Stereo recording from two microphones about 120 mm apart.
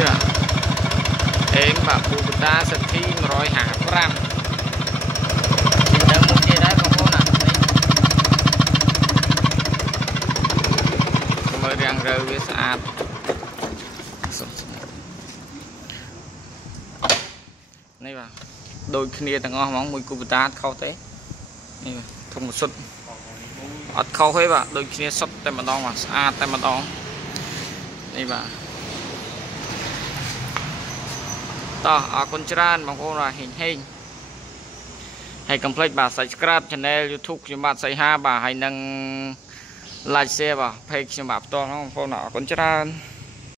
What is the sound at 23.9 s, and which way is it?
A man's voice, 20° right (ahead or behind).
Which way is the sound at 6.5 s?
15° right (ahead or behind).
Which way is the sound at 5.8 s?
5° left (ahead or behind).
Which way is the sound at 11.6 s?
5° left (ahead or behind).